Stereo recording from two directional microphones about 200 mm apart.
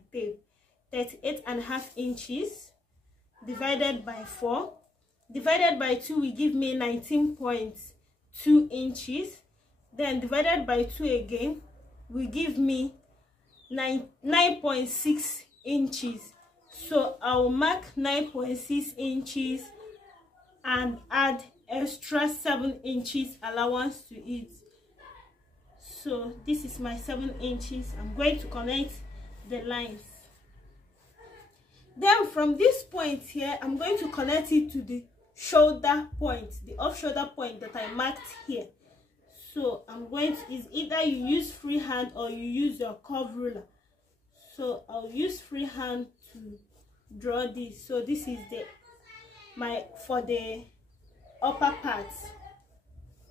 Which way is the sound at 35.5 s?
15° left (ahead or behind).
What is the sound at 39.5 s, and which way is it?
A woman's voice, 15° left (ahead or behind).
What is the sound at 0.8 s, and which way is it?
A woman's voice, 5° left (ahead or behind).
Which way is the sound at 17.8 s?
Centre (ahead or behind).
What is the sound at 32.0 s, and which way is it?
Speech, 5° left (ahead or behind).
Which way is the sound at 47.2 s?
20° left (ahead or behind).